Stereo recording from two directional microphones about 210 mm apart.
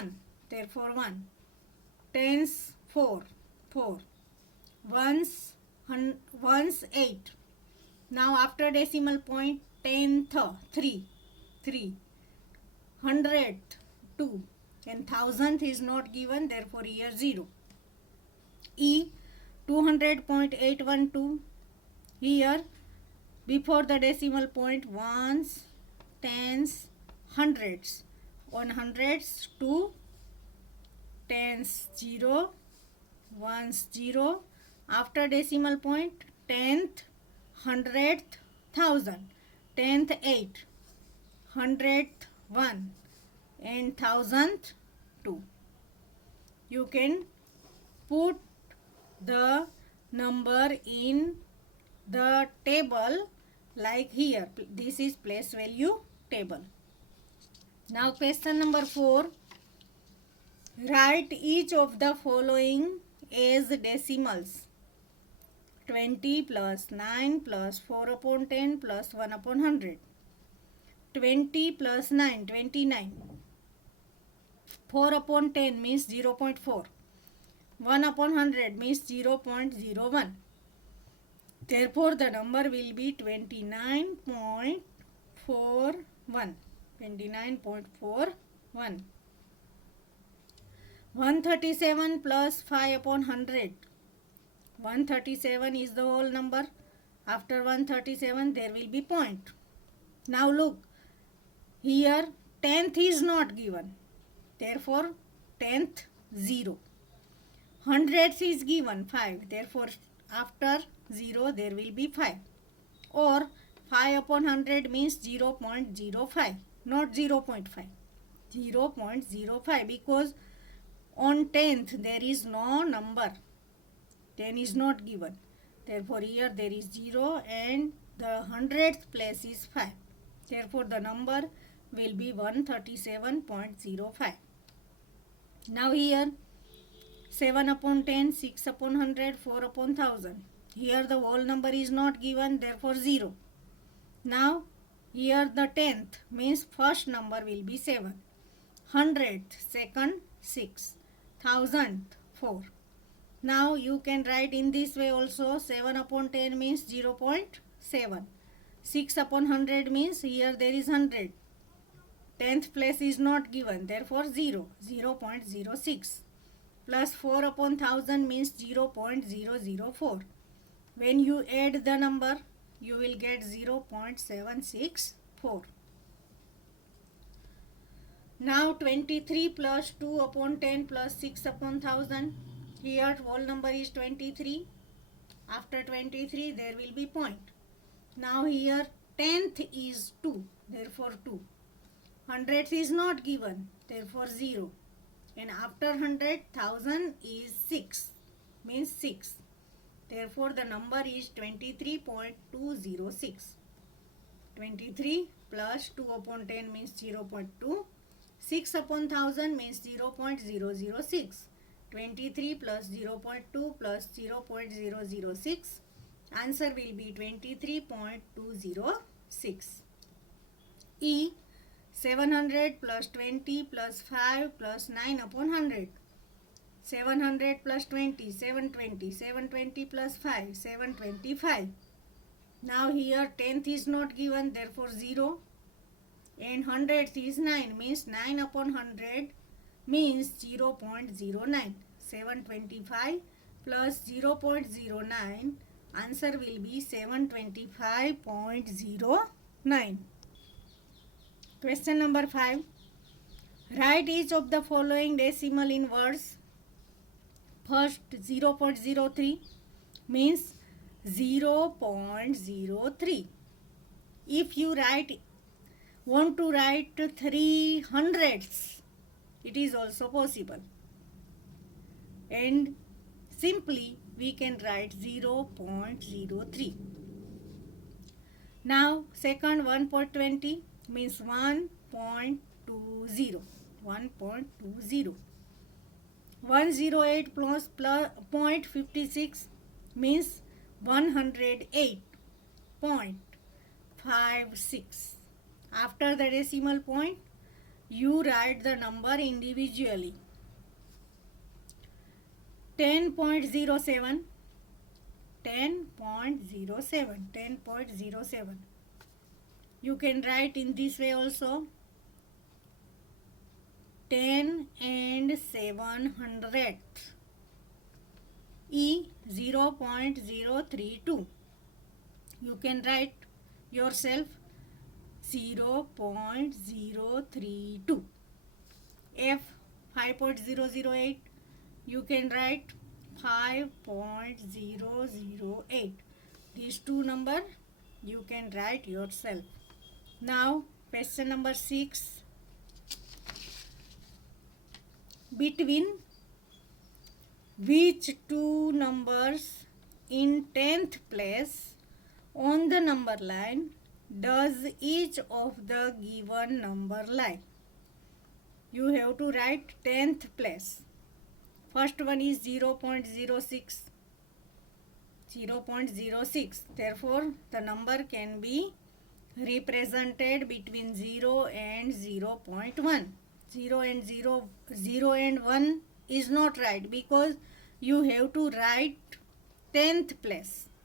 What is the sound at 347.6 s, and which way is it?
Speech, 50° right (ahead or behind).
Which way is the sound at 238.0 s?
50° right (ahead or behind).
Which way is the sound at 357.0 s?
55° right (ahead or behind).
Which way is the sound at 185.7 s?
50° right (ahead or behind).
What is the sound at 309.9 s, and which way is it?
Speech, 50° right (ahead or behind).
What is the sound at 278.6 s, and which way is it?
A woman's voice, 50° right (ahead or behind).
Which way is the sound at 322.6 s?
50° right (ahead or behind).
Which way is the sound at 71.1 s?
50° right (ahead or behind).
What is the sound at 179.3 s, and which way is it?
Speech, 50° right (ahead or behind).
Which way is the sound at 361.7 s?
50° right (ahead or behind).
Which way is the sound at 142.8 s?
50° right (ahead or behind).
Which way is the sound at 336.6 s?
50° right (ahead or behind).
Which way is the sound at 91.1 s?
50° right (ahead or behind).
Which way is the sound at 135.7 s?
50° right (ahead or behind).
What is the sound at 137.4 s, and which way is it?
A woman's voice, 55° right (ahead or behind).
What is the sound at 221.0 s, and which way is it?
Speech, 50° right (ahead or behind).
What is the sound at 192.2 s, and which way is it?
Speech, 50° right (ahead or behind).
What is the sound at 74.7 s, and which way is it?
Speech, 50° right (ahead or behind).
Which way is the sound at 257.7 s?
50° right (ahead or behind).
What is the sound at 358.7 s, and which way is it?
Speech, 50° right (ahead or behind).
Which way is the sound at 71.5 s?
55° right (ahead or behind).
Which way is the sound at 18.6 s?
50° right (ahead or behind).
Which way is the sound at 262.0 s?
50° right (ahead or behind).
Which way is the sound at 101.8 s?
50° right (ahead or behind).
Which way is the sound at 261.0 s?
50° right (ahead or behind).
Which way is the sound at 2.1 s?
50° right (ahead or behind).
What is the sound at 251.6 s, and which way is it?
A woman's voice, 50° right (ahead or behind).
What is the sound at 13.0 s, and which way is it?
Speech, 50° right (ahead or behind).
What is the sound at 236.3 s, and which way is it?
Speech, 50° right (ahead or behind).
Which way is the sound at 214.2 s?
50° right (ahead or behind).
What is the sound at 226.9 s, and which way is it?
Speech, 50° right (ahead or behind).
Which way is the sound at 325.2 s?
50° right (ahead or behind).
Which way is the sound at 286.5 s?
55° right (ahead or behind).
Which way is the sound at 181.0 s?
50° right (ahead or behind).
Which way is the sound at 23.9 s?
55° right (ahead or behind).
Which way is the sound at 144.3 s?
50° right (ahead or behind).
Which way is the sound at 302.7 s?
50° right (ahead or behind).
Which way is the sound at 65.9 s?
50° right (ahead or behind).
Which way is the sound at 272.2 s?
50° right (ahead or behind).